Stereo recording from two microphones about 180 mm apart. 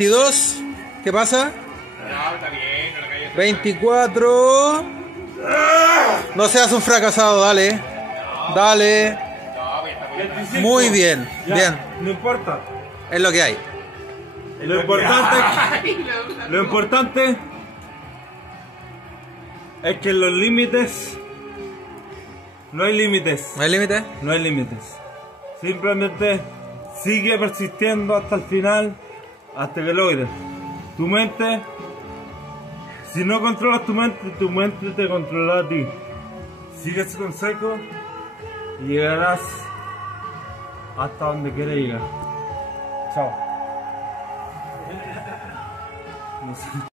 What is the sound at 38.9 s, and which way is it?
A man's voice, 15° left (ahead or behind).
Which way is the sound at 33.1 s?
15° left (ahead or behind).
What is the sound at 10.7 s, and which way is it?
A man's voice, centre (ahead or behind).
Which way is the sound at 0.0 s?
Centre (ahead or behind).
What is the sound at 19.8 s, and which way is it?
A man's voice, 25° left (ahead or behind).